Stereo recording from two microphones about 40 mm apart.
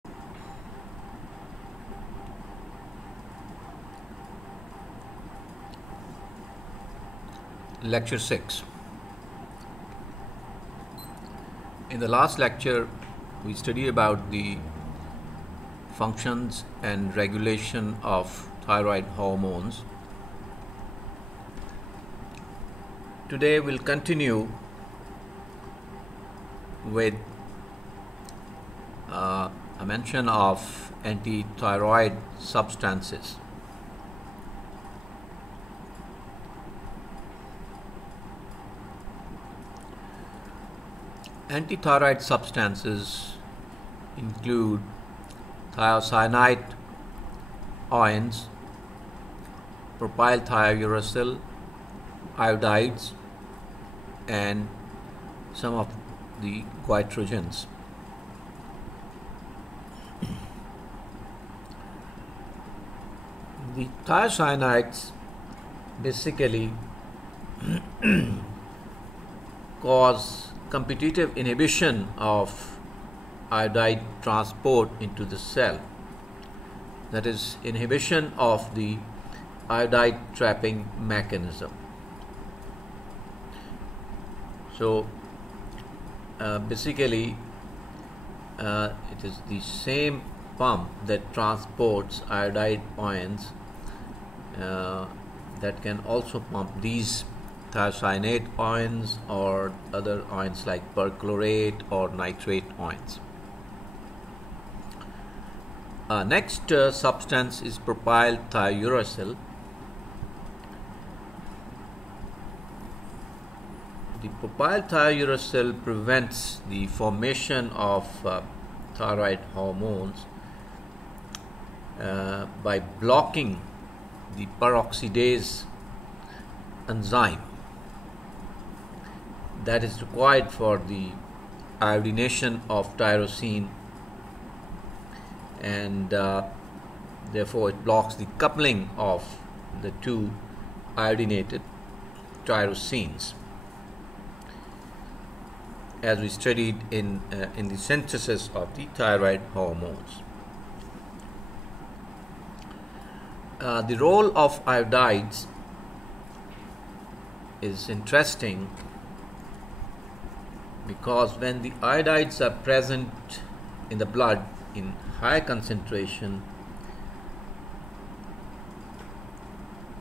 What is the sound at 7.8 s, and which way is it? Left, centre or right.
Speech, centre.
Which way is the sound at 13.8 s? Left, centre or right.
Centre.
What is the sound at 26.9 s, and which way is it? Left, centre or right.
Speech, centre.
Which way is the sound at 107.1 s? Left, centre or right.
Centre.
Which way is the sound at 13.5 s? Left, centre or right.
Centre.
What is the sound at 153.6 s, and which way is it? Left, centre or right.
A man's voice, centre.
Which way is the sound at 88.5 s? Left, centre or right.
Centre.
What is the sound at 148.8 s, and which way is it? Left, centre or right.
Speech, centre.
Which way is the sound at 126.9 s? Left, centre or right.
Centre.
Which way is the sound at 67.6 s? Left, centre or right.
Left.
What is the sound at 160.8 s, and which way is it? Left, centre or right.
A man's voice, centre.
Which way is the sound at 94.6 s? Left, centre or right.
Centre.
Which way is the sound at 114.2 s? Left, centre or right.
Centre.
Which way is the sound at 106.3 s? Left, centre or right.
Centre.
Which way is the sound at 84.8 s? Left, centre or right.
Left.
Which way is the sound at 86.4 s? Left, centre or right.
Centre.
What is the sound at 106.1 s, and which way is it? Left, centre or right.
Speech, centre.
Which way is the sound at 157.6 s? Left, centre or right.
Centre.